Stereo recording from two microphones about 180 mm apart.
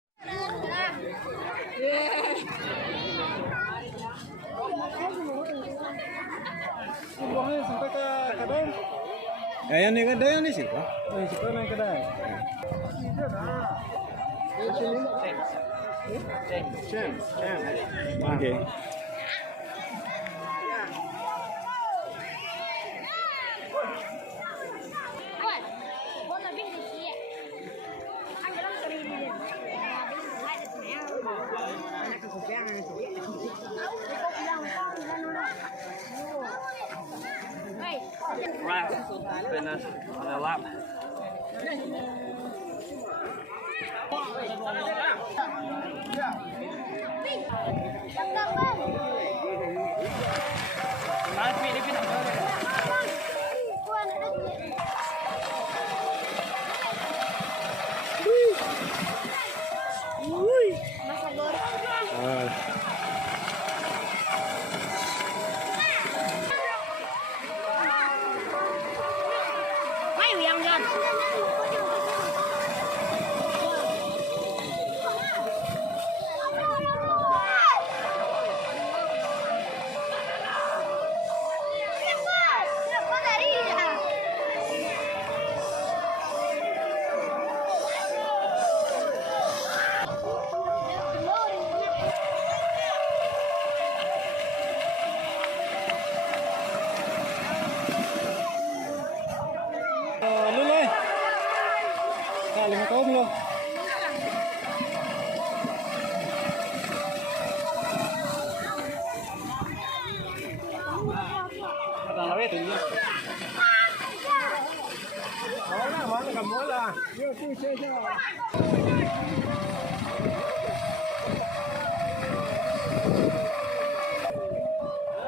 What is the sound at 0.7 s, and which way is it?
Chatter, 10° right (ahead or behind).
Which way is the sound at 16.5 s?
Centre (ahead or behind).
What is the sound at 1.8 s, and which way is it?
Speech, 30° left (ahead or behind).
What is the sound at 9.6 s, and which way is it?
A man's voice, 70° right (ahead or behind).